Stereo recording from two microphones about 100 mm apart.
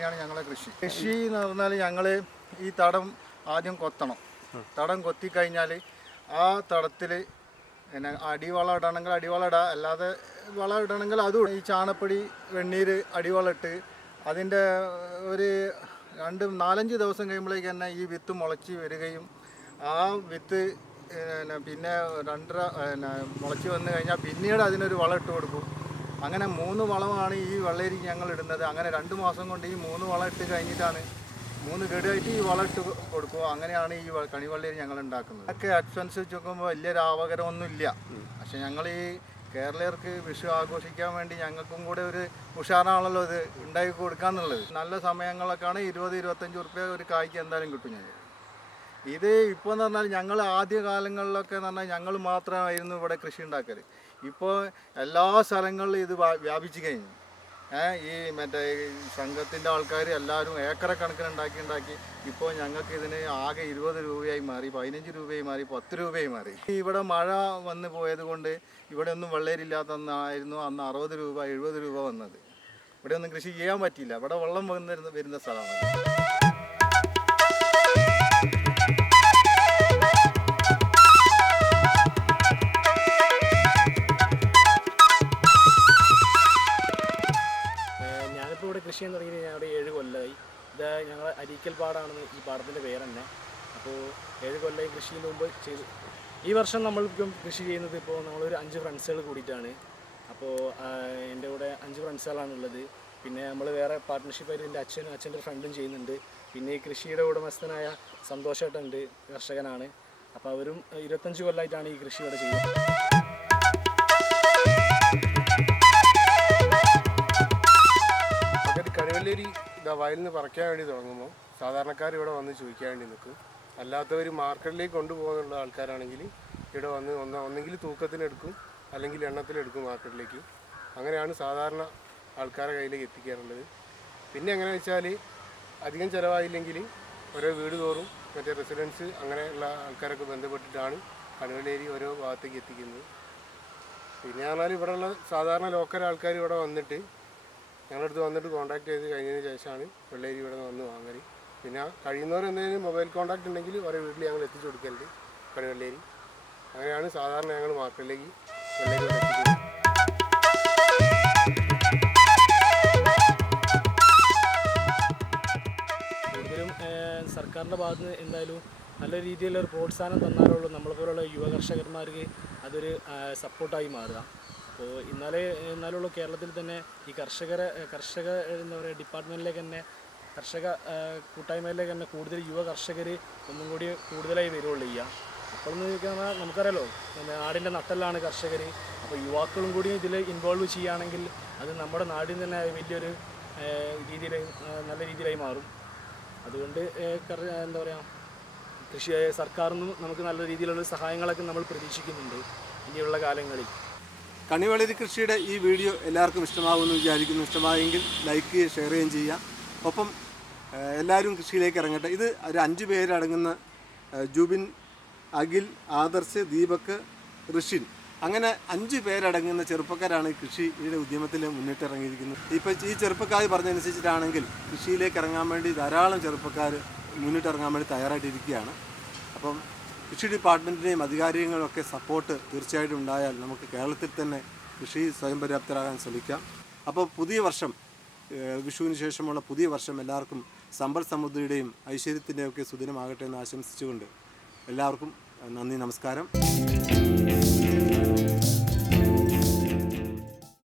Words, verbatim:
ാണ് ഞങ്ങളെ കൃഷി കൃഷി എന്ന് പറഞ്ഞാൽ ഞങ്ങൾ ഈ തടം ആദ്യം കൊത്തണം. തടം കൊത്തിക്കഴിഞ്ഞാൽ ആ തടത്തിൽ പിന്നെ അടിവളം ഇടണമെങ്കിൽ അടിവളം ഇടാം, അല്ലാതെ വളം ഇടണമെങ്കിൽ അതും ഈ ചാണപ്പൊടി വെണ്ണീര് അടിവളം ഇട്ട് അതിൻ്റെ ഒരു രണ്ട് നാലഞ്ച് ദിവസം കഴിയുമ്പോഴേക്ക് തന്നെ ഈ വിത്ത് മുളച്ച് വരികയും ആ വിത്ത് പിന്നെ രണ്ടര പിന്നെ മുളച്ച് വന്നു കഴിഞ്ഞാൽ പിന്നീട് അതിനൊരു വളം ഇട്ട് കൊടുക്കും. അങ്ങനെ മൂന്ന് വളമാണ് ഈ വെള്ളരിക്ക് ഞങ്ങൾ ഇടുന്നത്. അങ്ങനെ രണ്ട് മാസം കൊണ്ട് ഈ മൂന്ന് വളം ഇട്ട് കഴിഞ്ഞിട്ടാണ് മൂന്ന് ഗഡുമായിട്ട് ഈ വളം ഇട്ട് കൊടുക്കും. അങ്ങനെയാണ് ഈ കണിവെള്ളരി ഞങ്ങൾ ഉണ്ടാക്കുന്നത്. ഒക്കെ എക്സ്പെൻസ് വെച്ച് നോക്കുമ്പോൾ വലിയ ലാഭകരമൊന്നും ഇല്ല. പക്ഷെ ഞങ്ങൾ ഈ കേരളീയർക്ക് വിഷു ആഘോഷിക്കാൻ വേണ്ടി ഞങ്ങൾക്കും കൂടെ ഒരു ഉഷാറാണല്ലോ ഇത് ഉണ്ടാക്കി കൊടുക്കാന്നുള്ളത്. നല്ല സമയങ്ങളൊക്കെയാണ് ഇരുപത് ഇരുപത്തഞ്ച് ഉറുപ്പ്യ ഒരു കായ്ക്ക് എന്തായാലും കിട്ടും. ഞങ്ങൾ ഇത് ഇപ്പോൾ എന്ന് പറഞ്ഞാൽ ഞങ്ങൾ ആദ്യ കാലങ്ങളിലൊക്കെ എന്ന് പറഞ്ഞാൽ ഞങ്ങൾ മാത്രമായിരുന്നു ഇവിടെ കൃഷി ഉണ്ടാക്കൽ. ഇപ്പോൾ എല്ലാ സ്ഥലങ്ങളിലും ഇത് വ്യാപിച്ചു കഴിഞ്ഞു. ഈ മറ്റേ സംഘത്തിൻ്റെ ആൾക്കാർ എല്ലാവരും ഏക്കറ കണക്കിന് ഉണ്ടാക്കി ഉണ്ടാക്കി ഇപ്പോൾ ഞങ്ങൾക്ക് ഇതിന് ആകെ ഇരുപത് രൂപയായി മാറി, പതിനഞ്ച് രൂപയായി മാറി, പത്ത് രൂപയായി മാറി. ഇവിടെ മഴ വന്ന് പോയത് കൊണ്ട് ഇവിടെ ഒന്നും വെള്ളരില്ലാത്തന്നായിരുന്നു അന്ന് അറുപത് രൂപ എഴുപത് രൂപ വന്നത്. ഇവിടെ ഒന്നും കൃഷി ചെയ്യാൻ പറ്റിയില്ല. ഇവിടെ വെള്ളം വന്നിരുന്ന വരുന്ന സ്ഥലമാണ്. കൃഷി എന്ന് തുടങ്ങി ഞങ്ങളുടെ ഏഴ് കൊല്ലമായി. ഇത് ഞങ്ങൾ അരീക്കൽ പാടാണെന്ന് ഈ പാടത്തിൻ്റെ പേര് തന്നെ. അപ്പോൾ ഏഴ് കൊല്ലമായി കൃഷിയിൽ മുമ്പ് ചെയ്തു. ഈ വർഷം നമ്മളിപ്പം കൃഷി ചെയ്യുന്നത് ഇപ്പോൾ നമ്മളൊരു അഞ്ച് ഫ്രണ്ട്സുകൾ കൂടിയിട്ടാണ്. അപ്പോൾ എൻ്റെ കൂടെ അഞ്ച് ഫ്രണ്ട്സുകളാണുള്ളത്. പിന്നെ നമ്മൾ വേറെ പാർട്ട്ണർഷിപ്പായിട്ട് എൻ്റെ അച്ഛനും അച്ഛൻ്റെ ഫ്രണ്ടും ചെയ്യുന്നുണ്ട്. പിന്നെ ഈ കൃഷിയുടെ ഉടമസ്ഥനായ സന്തോഷേട്ടുണ്ട്, കർഷകനാണ്. അപ്പോൾ അവരും ഇരുപത്തഞ്ച് കൊല്ലമായിട്ടാണ് ഈ കൃഷി ഇവിടെ ചെയ്യുന്നത്. കണിവെള്ളരി ഇതാ വയലിൽ നിന്ന് പറിക്കാൻ വേണ്ടി തുടങ്ങുമ്പോൾ സാധാരണക്കാർ ഇവിടെ വന്ന് ചോദിക്കാൻ വേണ്ടി നിൽക്കും. അല്ലാത്തവർ മാർക്കറ്റിലേക്ക് കൊണ്ടുപോകാനുള്ള ആൾക്കാരാണെങ്കിൽ ഇവിടെ വന്ന് ഒന്ന് ഒന്നെങ്കിൽ തൂക്കത്തിനെടുക്കും അല്ലെങ്കിൽ എണ്ണത്തിലെടുക്കും മാർക്കറ്റിലേക്ക്. അങ്ങനെയാണ് സാധാരണ ആൾക്കാരുടെ കയ്യിലേക്ക് എത്തിക്കാറുള്ളത്. പിന്നെ എങ്ങനെയാണെന്ന് വെച്ചാൽ അധികം ചിലവായില്ലെങ്കിൽ ഓരോ വീട് തോറും മറ്റേ റെസിഡൻസ് അങ്ങനെയുള്ള ആൾക്കാരൊക്കെ ബന്ധപ്പെട്ടിട്ടാണ് കണിവെള്ളരി ഓരോ ഭാഗത്തേക്ക് എത്തിക്കുന്നത്. പിന്നെ പറഞ്ഞാൽ ഇവിടെയുള്ള സാധാരണ ലോക്കൽ ആൾക്കാർ ഇവിടെ വന്നിട്ട് ഞങ്ങളുടെ അടുത്ത് വന്നിട്ട് കോൺടാക്ട് ചെയ്ത് കഴിഞ്ഞതിന് ശേഷമാണ് വെള്ളരി ഇവിടെ വന്ന് വാങ്ങൽ. പിന്നെ കഴിയുന്നവർ എന്തെങ്കിലും മൊബൈൽ കോൺടാക്ട് ഉണ്ടെങ്കിൽ ഓരോ വീട്ടിൽ ഞങ്ങൾ എത്തിച്ചു കൊടുക്കലുണ്ട് കണിവെള്ളരി. അങ്ങനെയാണ് സാധാരണ ഞങ്ങൾ മാർക്കറ്റിലേക്ക് വെള്ളരി എത്തിക്കുന്നത്. കൂടുതലും സർക്കാരിൻ്റെ ഭാഗത്ത് നിന്ന് എന്തായാലും നല്ല രീതിയിലുള്ള ഒരു പ്രോത്സാഹനം തന്നാലുള്ളൂ നമ്മളെപ്പോലുള്ള യുവ കർഷകന്മാർക്ക് അതൊരു സപ്പോർട്ടായി മാറുക. അപ്പോൾ ഇന്നലെ എന്നാലുള്ള കേരളത്തിൽ തന്നെ ഈ കർഷകരെ കർഷക എന്താ പറയുക ഡിപ്പാർട്ട്മെൻറ്റിലേക്ക് തന്നെ കർഷക കൂട്ടായ്മയിലേക്ക് തന്നെ കൂടുതൽ യുവ കർഷകർ ഒന്നും കൂടി കൂടുതലായി വരികയുള്ളൂ ചെയ്യുക. അപ്പോൾ എന്ന് ചോദിക്കാൽ നമുക്കറിയാലോ നാടിൻ്റെ നട്ടെല്ലാണ് കർഷകർ. അപ്പോൾ യുവാക്കളും കൂടി ഇതിൽ ഇൻവോൾവ് ചെയ്യുകയാണെങ്കിൽ അത് നമ്മുടെ നാടിൽ തന്നെ വലിയൊരു രീതിയിലായി നല്ല രീതിയിലായി മാറും. അതുകൊണ്ട് എന്താ പറയുക കൃഷി സർക്കാരിൽ നിന്നും നമുക്ക് നല്ല രീതിയിലുള്ള സഹായങ്ങളൊക്കെ നമ്മൾ പ്രതീക്ഷിക്കുന്നുണ്ട് ഇനിയുള്ള കാലങ്ങളിൽ. കണിവെള്ളരി കൃഷിയുടെ ഈ വീഡിയോ എല്ലാവർക്കും ഇഷ്ടമാകുമെന്ന് വിചാരിക്കുന്നു. ഇഷ്ടമായെങ്കിൽ ലൈക്ക് ചെയ്യുക, ഷെയർ ചെയ്യുകയും ചെയ്യുക. ഒപ്പം എല്ലാവരും കൃഷിയിലേക്ക് ഇറങ്ങട്ടെ. ഇത് ഒരു അഞ്ച് പേരടങ്ങുന്ന ജുബിൻ, അഖിൽ, ആദർശ്, ദീപക്, ഋഷിൻ അങ്ങനെ അഞ്ച് പേരടങ്ങുന്ന ചെറുപ്പക്കാരാണ് ഈ കൃഷിയുടെ ഉദ്യമത്തിൽ മുന്നിട്ടിറങ്ങിയിരിക്കുന്നത്. ഇപ്പോൾ ഈ ചെറുപ്പക്കാർ പറഞ്ഞതനുസരിച്ചിട്ടാണെങ്കിൽ കൃഷിയിലേക്ക് ഇറങ്ങാൻ വേണ്ടി ധാരാളം ചെറുപ്പക്കാർ മുന്നിട്ടിറങ്ങാൻ വേണ്ടി തയ്യാറായിട്ടിരിക്കുകയാണ്. അപ്പം കൃഷി ഡിപ്പാർട്ട്മെൻറ്റിനെയും അധികാരികളൊക്കെ സപ്പോർട്ട് തീർച്ചയായിട്ടും ഉണ്ടായാൽ നമുക്ക് കേരളത്തിൽ തന്നെ കൃഷി സ്വയം പര്യാപ്തരാകാൻ ശ്രമിക്കാം. അപ്പോൾ പുതിയ വർഷം, വിഷുവിന് ശേഷമുള്ള പുതിയ വർഷം എല്ലാവർക്കും സമ്പൽ സമൃദ്ധിയുടെയും ഐശ്വര്യത്തിൻ്റെയും ഒക്കെ സുദിനമാകട്ടെ എന്ന് ആശംസിച്ചുകൊണ്ട് എല്ലാവർക്കും നന്ദി, നമസ്കാരം.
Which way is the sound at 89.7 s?
10° left (ahead or behind).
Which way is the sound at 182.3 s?
5° left (ahead or behind).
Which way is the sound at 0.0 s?
5° left (ahead or behind).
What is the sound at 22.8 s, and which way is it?
Speech, centre (ahead or behind).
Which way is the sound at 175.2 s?
10° left (ahead or behind).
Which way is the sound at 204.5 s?
Centre (ahead or behind).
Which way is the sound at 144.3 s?
10° right (ahead or behind).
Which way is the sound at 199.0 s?
5° left (ahead or behind).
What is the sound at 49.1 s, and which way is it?
Speech, centre (ahead or behind).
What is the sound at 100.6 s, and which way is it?
Speech, 10° left (ahead or behind).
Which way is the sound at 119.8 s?
10° right (ahead or behind).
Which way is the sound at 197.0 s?
5° left (ahead or behind).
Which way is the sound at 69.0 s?
Centre (ahead or behind).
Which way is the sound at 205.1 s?
Centre (ahead or behind).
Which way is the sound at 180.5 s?
5° left (ahead or behind).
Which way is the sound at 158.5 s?
Centre (ahead or behind).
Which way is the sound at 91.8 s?
10° left (ahead or behind).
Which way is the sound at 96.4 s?
10° left (ahead or behind).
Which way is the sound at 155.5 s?
20° right (ahead or behind).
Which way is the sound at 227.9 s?
Centre (ahead or behind).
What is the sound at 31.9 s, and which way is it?
Speech, centre (ahead or behind).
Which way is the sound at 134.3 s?
10° right (ahead or behind).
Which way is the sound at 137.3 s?
15° right (ahead or behind).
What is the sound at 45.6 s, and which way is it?
Speech, centre (ahead or behind).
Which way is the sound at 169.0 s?
5° left (ahead or behind).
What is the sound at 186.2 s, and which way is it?
Speech, 5° left (ahead or behind).